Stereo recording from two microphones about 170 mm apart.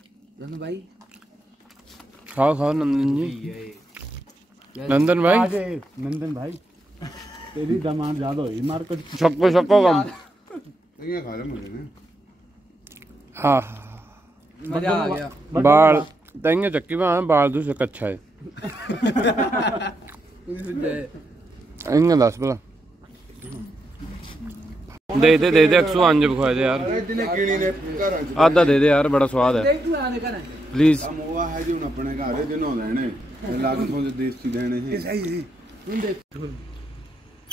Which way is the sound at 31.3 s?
50° right (ahead or behind).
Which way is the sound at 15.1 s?
15° right (ahead or behind).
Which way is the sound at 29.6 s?
75° right (ahead or behind).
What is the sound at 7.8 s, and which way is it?
Speech, 30° right (ahead or behind).